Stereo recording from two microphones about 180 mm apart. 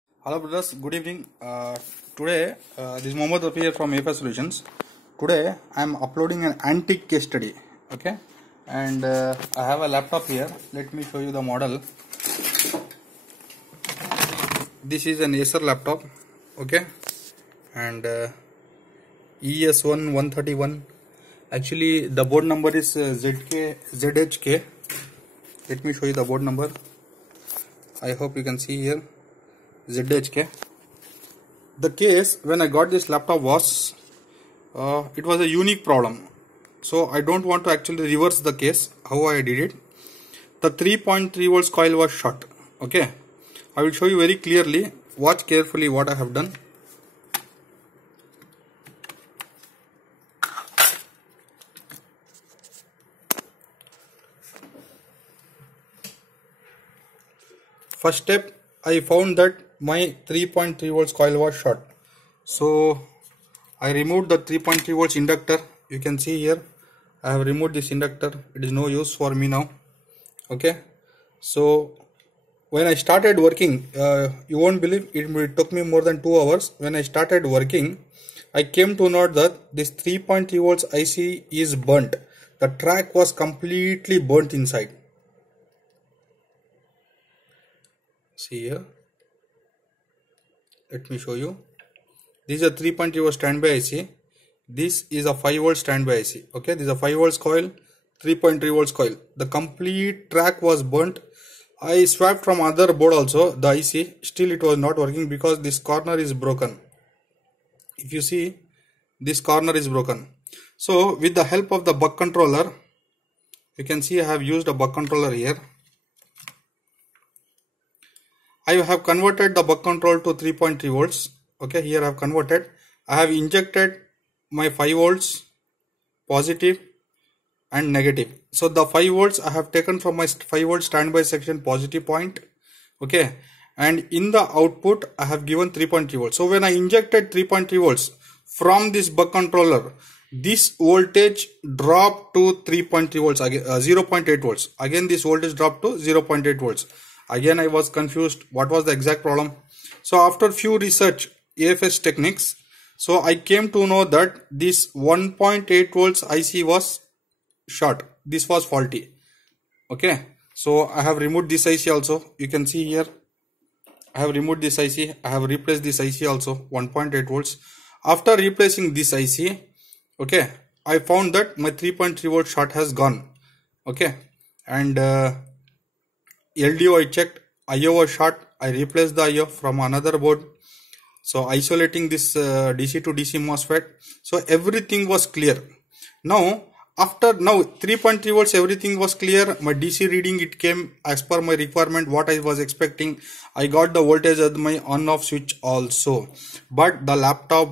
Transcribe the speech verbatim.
Hello brothers, good evening. Uh, today, uh, this is Mohammed Rafi here from A F I Solutions. Today, I am uploading an antique case study. Okay, and uh, I have a laptop here. Let me show you the model. This is an Acer laptop. Okay, and uh, E S one one thirty-one. Actually, the board number is uh, Z K Z H K. Let me show you the board number. I hope you can see here. Z H K. The case when I got this laptop was uh, it was a unique problem, so I don't want to actually reverse the case how I did it. The three point three volts coil was short. Okay, I will show you very clearly. Watch carefully what I have done. First step, I found that my three point three volts coil was short, so I removed the three point three volts inductor. You can see here I have removed this inductor. It is no use for me now. Okay, so when I started working, uh, you won't believe it, it took me more than two hours. When I started working, I came to know that this three point three volts I C is burnt. The track was completely burnt inside. See here, let me show you. This is a three point three volt standby I C. This is a five volt standby I C. Okay, this is a five volts coil, three point three volts coil. The complete track was burnt. I swapped from other board also the I C. Still it was not working because this corner is broken. If you see, this corner is broken. So with the help of the buck controller, you can see I have used a buck controller here. I have converted the buck control to three point three volts. Okay, here I have converted. I have injected my five volts, positive and negative. So the five volts I have taken from my five volt standby section positive point. Okay, and in the output I have given three point three volts. So when I injected three point three volts from this buck controller, this voltage dropped to three point three volts again, uh, zero point eight volts. Again this voltage dropped to zero point eight volts. Again I was confused what was the exact problem. So after few research A F S techniques, so I came to know that this one point eight volts I C was short. This was faulty. Okay, so I have removed this I C also. You can see here I have removed this I C. I have replaced this I C also, one point eight volts. After replacing this I C, okay, I found that my three point three volt short has gone. Okay, and uh, L D O I checked, I O was short. I replaced the I O from another board. So isolating this uh, D C to D C MOSFET. So everything was clear. Now after now three point three volts everything was clear. My D C reading it came as per my requirement, what I was expecting. I got the voltage at my on off switch also, but the laptop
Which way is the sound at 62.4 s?
15° left (ahead or behind).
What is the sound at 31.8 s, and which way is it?
Speech, 20° right (ahead or behind).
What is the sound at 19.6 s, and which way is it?
Speech, 5° right (ahead or behind).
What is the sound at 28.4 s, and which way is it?
Speech, 20° left (ahead or behind).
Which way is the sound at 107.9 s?
Centre (ahead or behind).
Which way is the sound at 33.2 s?
5° right (ahead or behind).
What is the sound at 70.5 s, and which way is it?
A man's voice, 5° right (ahead or behind).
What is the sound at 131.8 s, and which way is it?
Speech, centre (ahead or behind).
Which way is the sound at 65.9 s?
Centre (ahead or behind).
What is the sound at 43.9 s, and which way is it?
Speech, 5° right (ahead or behind).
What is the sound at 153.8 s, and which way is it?
A man's voice, centre (ahead or behind).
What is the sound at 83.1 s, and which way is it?
Speech, 20° right (ahead or behind).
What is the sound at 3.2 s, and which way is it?
Speech, 5° right (ahead or behind).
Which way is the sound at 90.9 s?
Centre (ahead or behind).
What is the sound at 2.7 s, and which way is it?
Speech, 10° left (ahead or behind).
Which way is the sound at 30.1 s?
5° right (ahead or behind).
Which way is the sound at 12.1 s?
55° left (ahead or behind).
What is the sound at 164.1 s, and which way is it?
A man's voice, 10° right (ahead or behind).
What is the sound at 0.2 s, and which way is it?
Speech, centre (ahead or behind).